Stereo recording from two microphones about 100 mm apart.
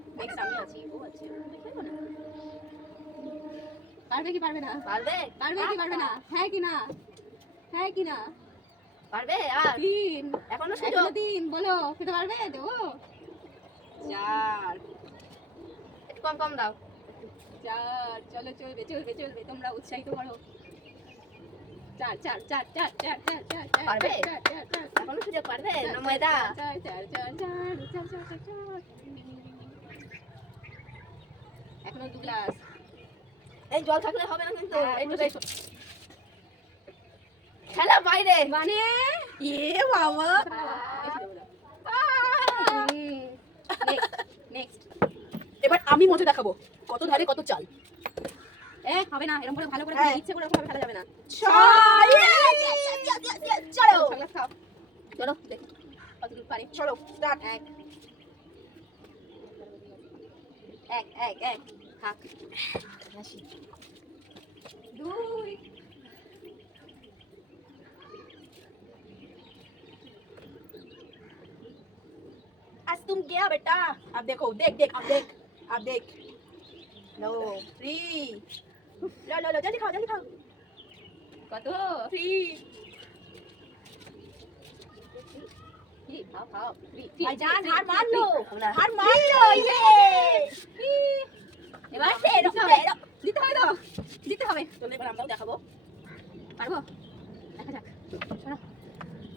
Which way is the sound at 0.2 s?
30° left (ahead or behind).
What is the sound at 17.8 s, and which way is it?
A woman's voice, 35° left (ahead or behind).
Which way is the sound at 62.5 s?
25° left (ahead or behind).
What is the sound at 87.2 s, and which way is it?
Speech, 35° left (ahead or behind).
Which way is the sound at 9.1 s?
30° left (ahead or behind).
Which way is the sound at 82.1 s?
25° left (ahead or behind).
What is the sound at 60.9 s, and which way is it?
Speech, 35° left (ahead or behind).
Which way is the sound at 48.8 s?
30° left (ahead or behind).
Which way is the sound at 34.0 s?
35° left (ahead or behind).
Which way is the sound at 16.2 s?
25° left (ahead or behind).